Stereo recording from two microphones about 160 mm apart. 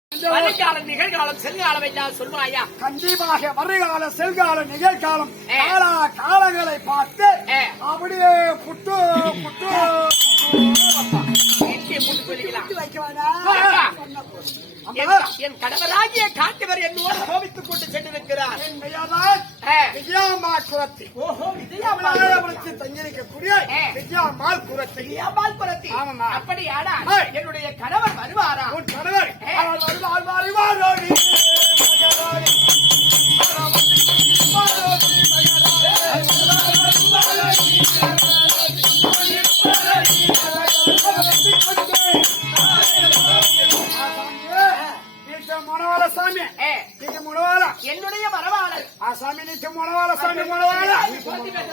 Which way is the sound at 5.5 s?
Centre (ahead or behind).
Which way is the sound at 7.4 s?
Centre (ahead or behind).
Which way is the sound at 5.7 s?
15° right (ahead or behind).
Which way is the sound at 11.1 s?
25° right (ahead or behind).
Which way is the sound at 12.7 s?
15° right (ahead or behind).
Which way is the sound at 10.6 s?
35° right (ahead or behind).